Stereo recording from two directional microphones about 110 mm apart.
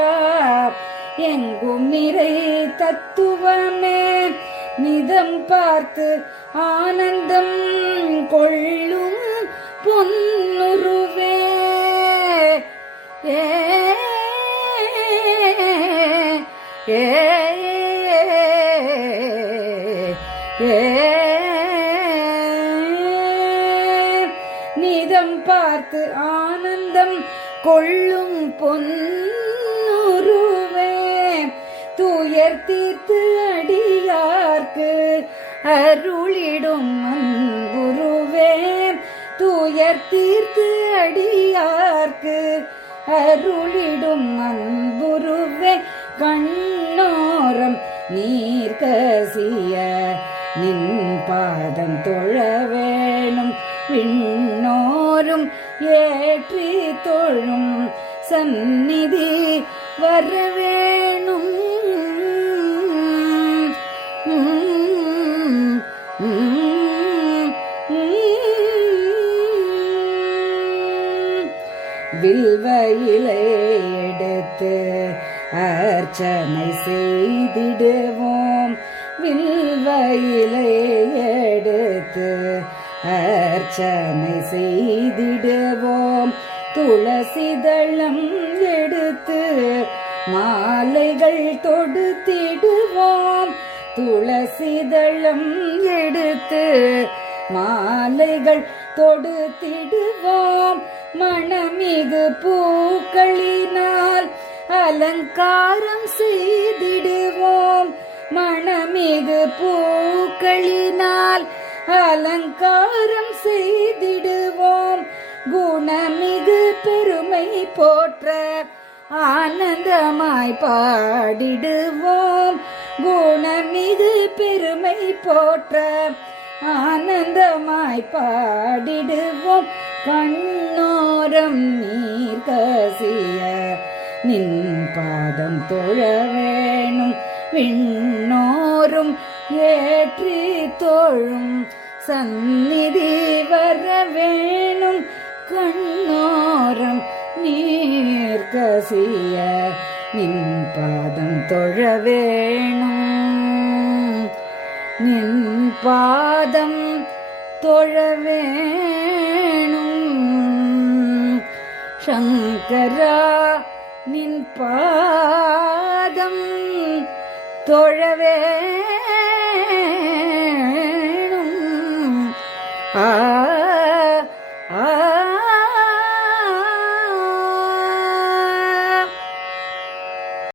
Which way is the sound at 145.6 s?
50° right (ahead or behind).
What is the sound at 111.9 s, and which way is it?
Music, 35° right (ahead or behind).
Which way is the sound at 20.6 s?
35° right (ahead or behind).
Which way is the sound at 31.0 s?
40° right (ahead or behind).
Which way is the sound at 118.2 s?
25° right (ahead or behind).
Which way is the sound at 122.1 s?
45° right (ahead or behind).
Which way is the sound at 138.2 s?
55° right (ahead or behind).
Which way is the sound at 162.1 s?
40° right (ahead or behind).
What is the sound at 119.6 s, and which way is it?
Carnatic music, 30° right (ahead or behind).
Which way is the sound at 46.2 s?
50° right (ahead or behind).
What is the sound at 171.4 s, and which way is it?
Carnatic music, 30° right (ahead or behind).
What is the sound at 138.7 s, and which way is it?
Music, 35° right (ahead or behind).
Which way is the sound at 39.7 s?
45° right (ahead or behind).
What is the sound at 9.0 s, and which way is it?
Music, 30° right (ahead or behind).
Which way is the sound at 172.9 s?
20° right (ahead or behind).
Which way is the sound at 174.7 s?
35° right (ahead or behind).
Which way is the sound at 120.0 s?
40° right (ahead or behind).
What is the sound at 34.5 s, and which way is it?
Music, 40° right (ahead or behind).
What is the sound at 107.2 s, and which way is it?
Music, 55° right (ahead or behind).